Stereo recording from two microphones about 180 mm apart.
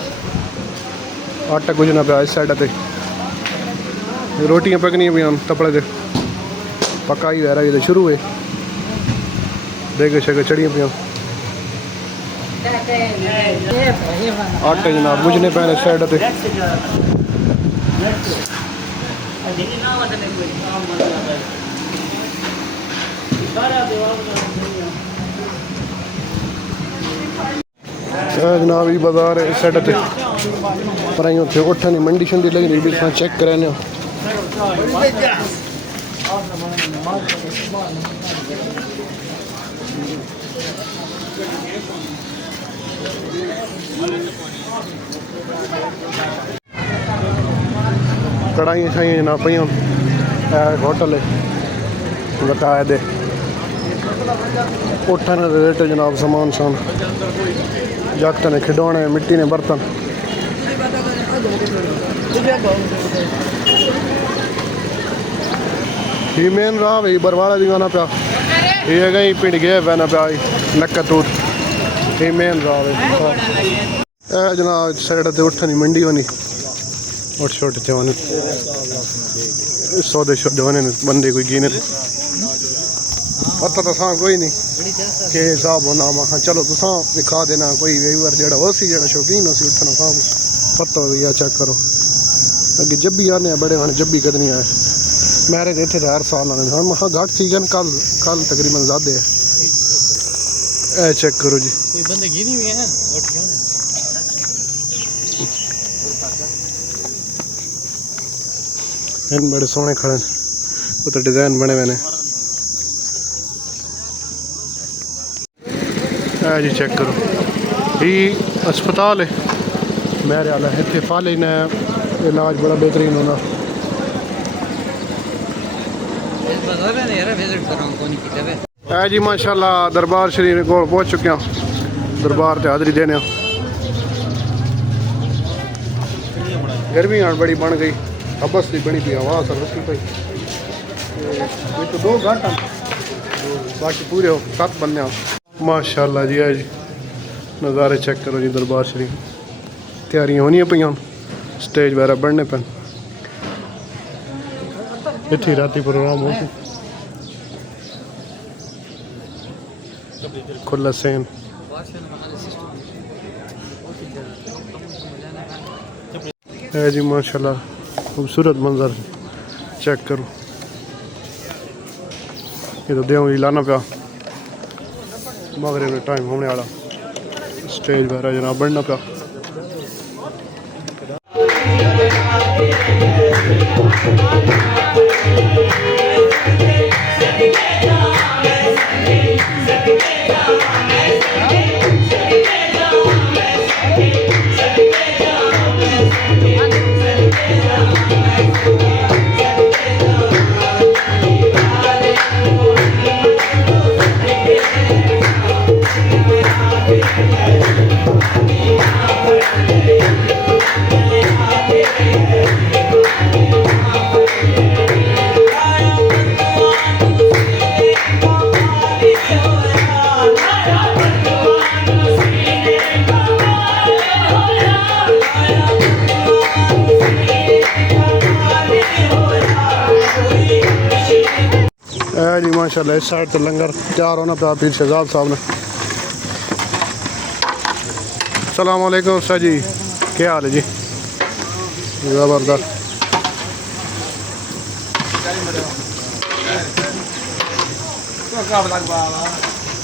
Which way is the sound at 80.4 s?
5° left (ahead or behind).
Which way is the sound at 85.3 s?
10° right (ahead or behind).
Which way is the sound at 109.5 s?
30° left (ahead or behind).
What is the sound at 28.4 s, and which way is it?
Speech, 15° left (ahead or behind).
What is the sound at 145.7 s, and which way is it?
A man's voice, 5° left (ahead or behind).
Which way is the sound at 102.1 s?
30° left (ahead or behind).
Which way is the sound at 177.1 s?
35° left (ahead or behind).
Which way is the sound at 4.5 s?
Centre (ahead or behind).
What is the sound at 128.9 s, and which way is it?
Speech, 10° left (ahead or behind).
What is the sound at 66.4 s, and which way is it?
Speech, 15° left (ahead or behind).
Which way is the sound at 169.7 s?
5° left (ahead or behind).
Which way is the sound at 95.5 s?
45° left (ahead or behind).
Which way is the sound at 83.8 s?
Centre (ahead or behind).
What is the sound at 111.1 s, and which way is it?
Speech, 5° right (ahead or behind).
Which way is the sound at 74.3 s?
25° left (ahead or behind).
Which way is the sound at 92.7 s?
30° left (ahead or behind).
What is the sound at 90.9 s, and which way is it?
Speech, 25° left (ahead or behind).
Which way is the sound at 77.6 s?
40° left (ahead or behind).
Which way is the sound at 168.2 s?
30° left (ahead or behind).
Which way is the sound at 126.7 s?
70° right (ahead or behind).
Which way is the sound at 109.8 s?
15° left (ahead or behind).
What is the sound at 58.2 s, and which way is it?
Speech, 10° left (ahead or behind).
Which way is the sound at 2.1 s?
20° left (ahead or behind).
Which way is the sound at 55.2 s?
25° left (ahead or behind).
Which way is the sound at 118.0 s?
Centre (ahead or behind).